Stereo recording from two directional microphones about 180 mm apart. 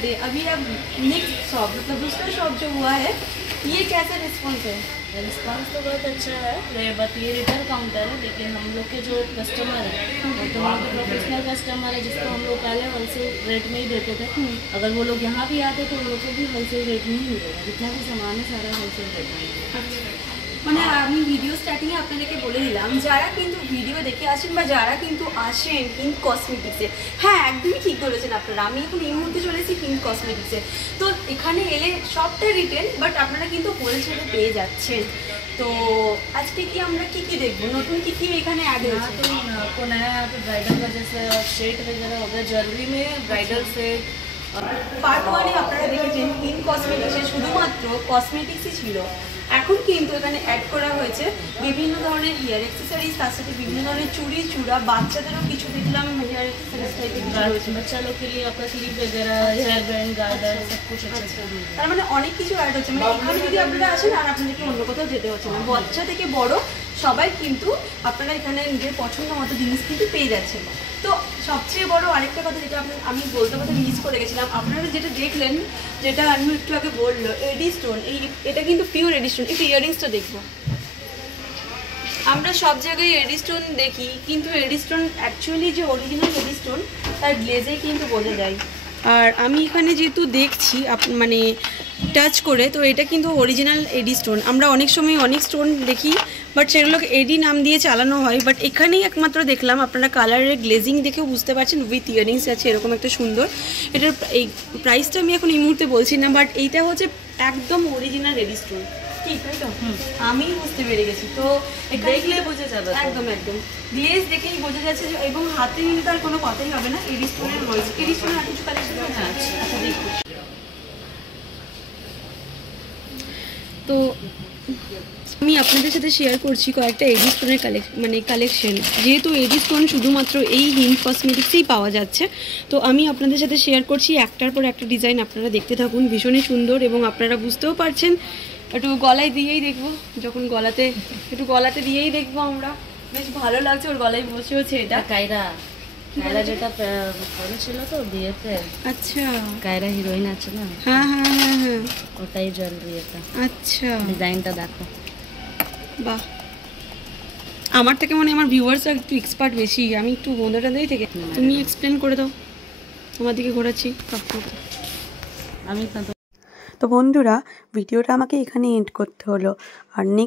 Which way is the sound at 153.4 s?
60° right (ahead or behind).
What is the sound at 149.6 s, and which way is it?
Speech, 5° right (ahead or behind).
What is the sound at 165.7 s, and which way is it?
Speech, 10° right (ahead or behind).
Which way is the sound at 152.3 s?
5° right (ahead or behind).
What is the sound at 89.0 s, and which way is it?
A woman's voice, 65° right (ahead or behind).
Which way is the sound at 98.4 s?
30° right (ahead or behind).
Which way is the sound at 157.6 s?
40° right (ahead or behind).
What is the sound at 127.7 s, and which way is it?
Speech, 50° right (ahead or behind).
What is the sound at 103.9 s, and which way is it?
A woman's voice, 40° right (ahead or behind).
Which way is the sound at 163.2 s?
30° right (ahead or behind).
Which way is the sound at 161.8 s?
50° right (ahead or behind).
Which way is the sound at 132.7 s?
40° right (ahead or behind).